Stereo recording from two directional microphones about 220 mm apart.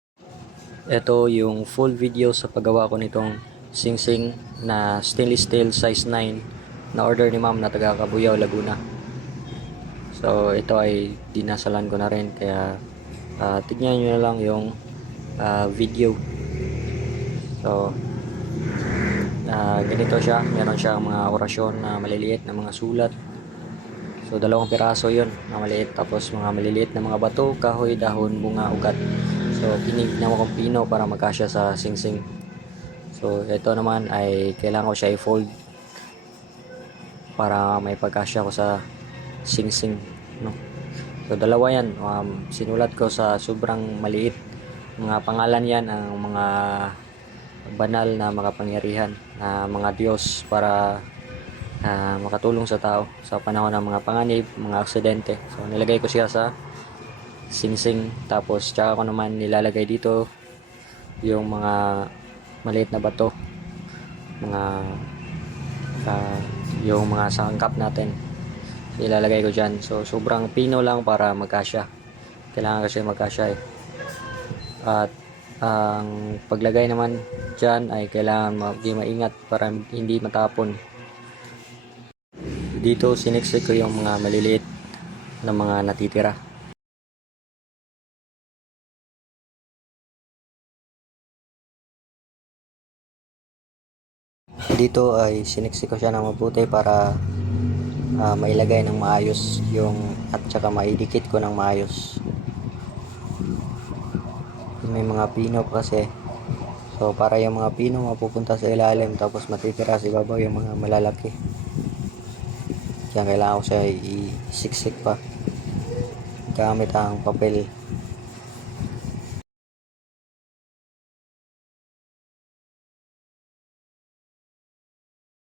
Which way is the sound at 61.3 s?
25° right (ahead or behind).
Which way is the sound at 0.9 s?
30° right (ahead or behind).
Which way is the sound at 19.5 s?
30° right (ahead or behind).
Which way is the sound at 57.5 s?
30° right (ahead or behind).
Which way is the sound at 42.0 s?
30° right (ahead or behind).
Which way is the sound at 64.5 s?
25° right (ahead or behind).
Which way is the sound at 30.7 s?
30° right (ahead or behind).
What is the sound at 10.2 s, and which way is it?
Speech, 30° right (ahead or behind).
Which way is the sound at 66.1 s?
30° right (ahead or behind).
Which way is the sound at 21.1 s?
30° right (ahead or behind).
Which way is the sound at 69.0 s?
25° right (ahead or behind).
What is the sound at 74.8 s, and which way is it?
Speech, 25° right (ahead or behind).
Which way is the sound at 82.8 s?
30° right (ahead or behind).